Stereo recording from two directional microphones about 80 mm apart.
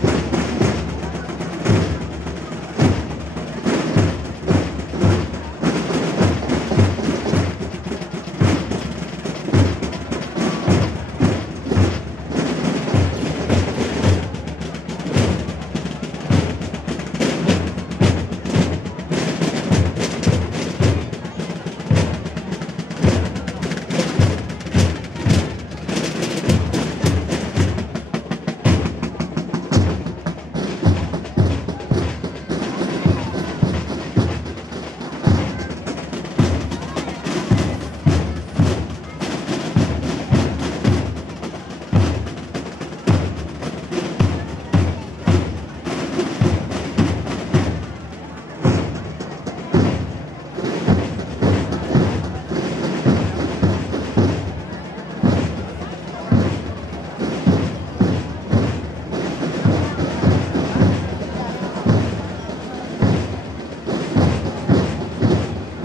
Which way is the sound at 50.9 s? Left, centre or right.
Right.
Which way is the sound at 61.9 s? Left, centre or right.
Right.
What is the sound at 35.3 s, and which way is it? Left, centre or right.
Music, right.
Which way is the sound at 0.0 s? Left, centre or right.
Right.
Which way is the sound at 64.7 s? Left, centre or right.
Right.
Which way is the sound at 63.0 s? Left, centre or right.
Right.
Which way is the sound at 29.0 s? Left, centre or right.
Right.